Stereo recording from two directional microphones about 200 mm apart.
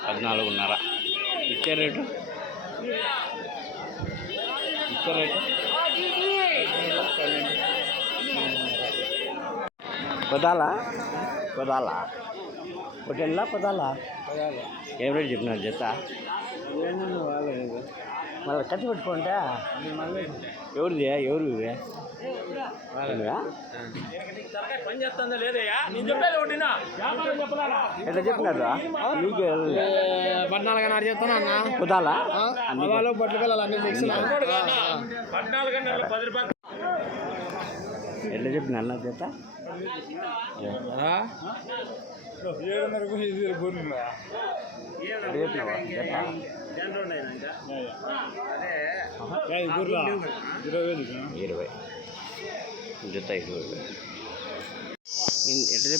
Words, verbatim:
పద్నాలుగున్నర. ఇచ్చే రేటు ఇచ్చే రేటు పదాలా పదాలా హోటల్లా పదాలా ఏం రేటు చెప్పినారు జత? మళ్ళీ కత్తి పెట్టుకుంటా ఎవరిది ఎవరు ఇవే ఎట్లా చెప్పినారు నీకు? పద్నాలుగున్నర చెప్తాను అన్న. కుదాలా బొట్లు పిల్లలు అన్ని ఎట్లా చెప్పిన అన్న చేత? ఏడున్నరకు ఇరవై జత ఇరవై ఎట్లా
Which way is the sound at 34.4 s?
45° right (ahead or behind).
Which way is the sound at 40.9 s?
55° right (ahead or behind).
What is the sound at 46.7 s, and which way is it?
A man's voice, 55° left (ahead or behind).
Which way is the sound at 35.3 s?
65° right (ahead or behind).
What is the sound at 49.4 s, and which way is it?
A man's voice, 35° left (ahead or behind).